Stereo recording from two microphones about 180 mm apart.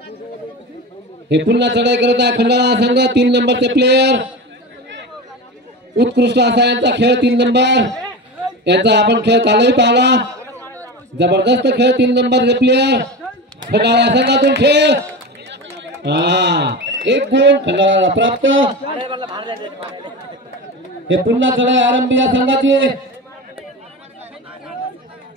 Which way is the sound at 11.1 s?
70° right (ahead or behind).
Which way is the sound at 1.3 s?
75° right (ahead or behind).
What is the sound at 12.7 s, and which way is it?
A man's voice, 70° right (ahead or behind).